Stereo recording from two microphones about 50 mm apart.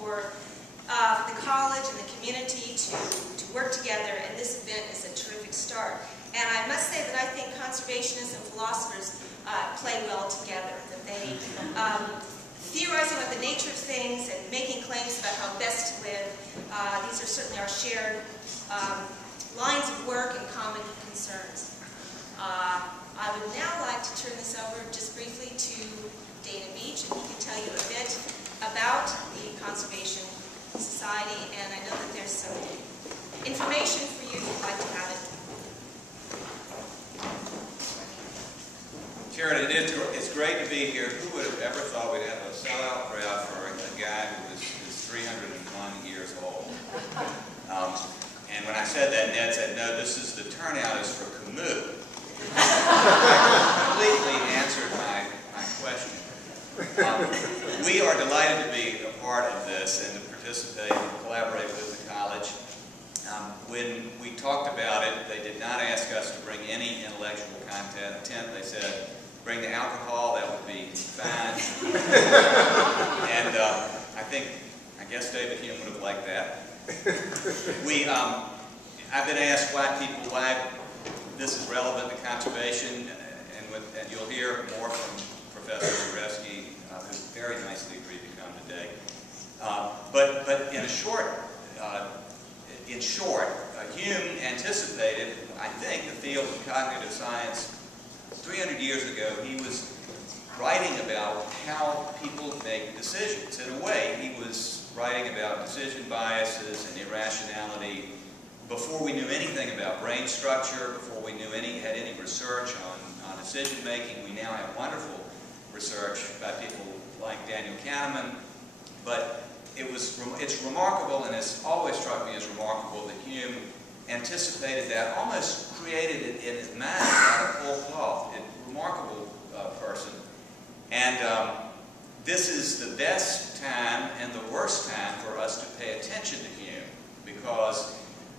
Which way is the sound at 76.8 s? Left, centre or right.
Left.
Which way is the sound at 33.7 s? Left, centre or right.
Centre.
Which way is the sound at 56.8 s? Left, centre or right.
Centre.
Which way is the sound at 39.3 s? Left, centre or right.
Centre.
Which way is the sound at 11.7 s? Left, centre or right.
Centre.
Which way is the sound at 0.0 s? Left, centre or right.
Centre.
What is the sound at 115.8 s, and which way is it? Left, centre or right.
A man's voice, centre.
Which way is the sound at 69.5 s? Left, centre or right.
Centre.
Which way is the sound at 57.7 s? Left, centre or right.
Centre.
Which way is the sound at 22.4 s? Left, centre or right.
Centre.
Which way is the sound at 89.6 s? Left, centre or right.
Centre.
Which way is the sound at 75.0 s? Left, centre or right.
Centre.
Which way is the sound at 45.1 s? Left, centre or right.
Centre.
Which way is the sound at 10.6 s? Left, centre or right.
Centre.